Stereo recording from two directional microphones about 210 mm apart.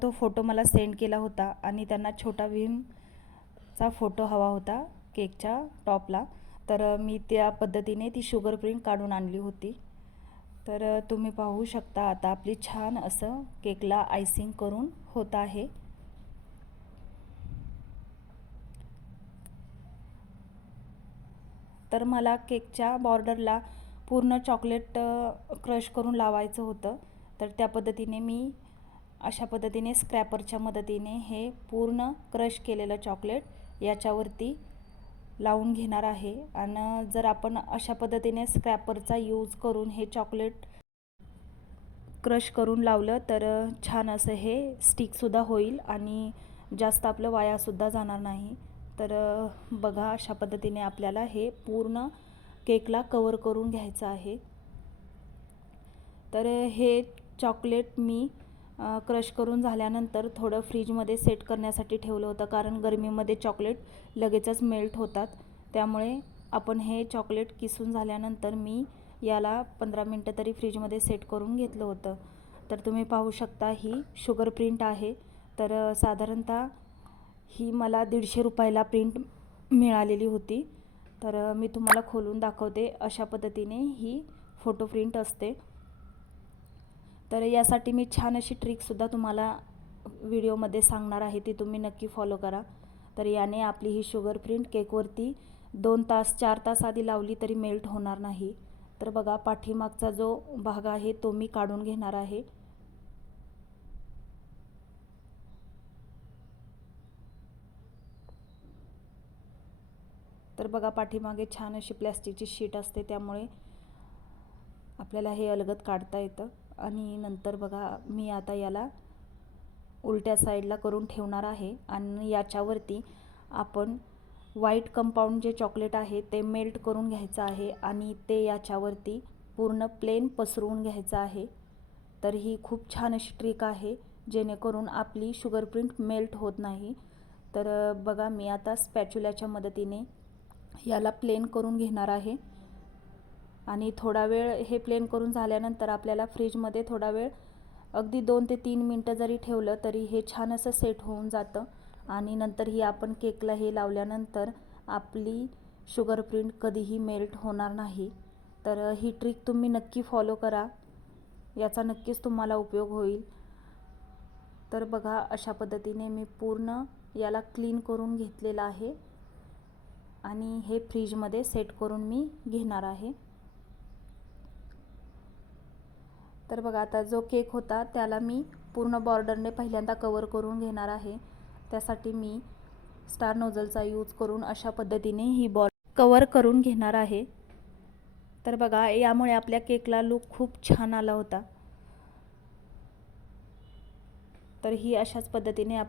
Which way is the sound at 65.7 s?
30° left (ahead or behind).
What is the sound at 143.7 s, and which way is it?
A woman's voice, 25° left (ahead or behind).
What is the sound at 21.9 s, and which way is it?
A woman's voice, 30° left (ahead or behind).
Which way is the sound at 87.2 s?
30° left (ahead or behind).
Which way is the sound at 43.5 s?
35° left (ahead or behind).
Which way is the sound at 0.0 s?
30° left (ahead or behind).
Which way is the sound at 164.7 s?
20° left (ahead or behind).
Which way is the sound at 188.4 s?
35° left (ahead or behind).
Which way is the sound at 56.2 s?
30° left (ahead or behind).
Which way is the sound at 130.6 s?
25° left (ahead or behind).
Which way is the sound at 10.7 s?
30° left (ahead or behind).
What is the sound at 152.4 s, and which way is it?
A woman's voice, 25° left (ahead or behind).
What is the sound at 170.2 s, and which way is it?
A woman's voice, 20° left (ahead or behind).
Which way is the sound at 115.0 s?
30° left (ahead or behind).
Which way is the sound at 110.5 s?
30° left (ahead or behind).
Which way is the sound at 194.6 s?
30° left (ahead or behind).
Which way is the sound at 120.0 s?
25° left (ahead or behind).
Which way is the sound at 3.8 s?
30° left (ahead or behind).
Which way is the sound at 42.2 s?
35° left (ahead or behind).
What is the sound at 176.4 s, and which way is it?
A woman's voice, 20° left (ahead or behind).